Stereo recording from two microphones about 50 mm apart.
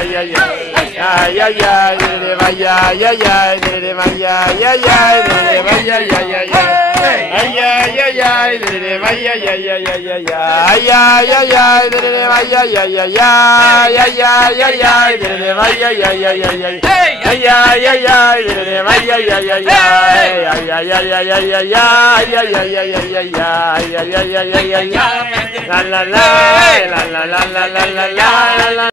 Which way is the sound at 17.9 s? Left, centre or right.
Left.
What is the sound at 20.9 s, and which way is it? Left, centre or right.
Speech, left.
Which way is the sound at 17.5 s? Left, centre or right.
Left.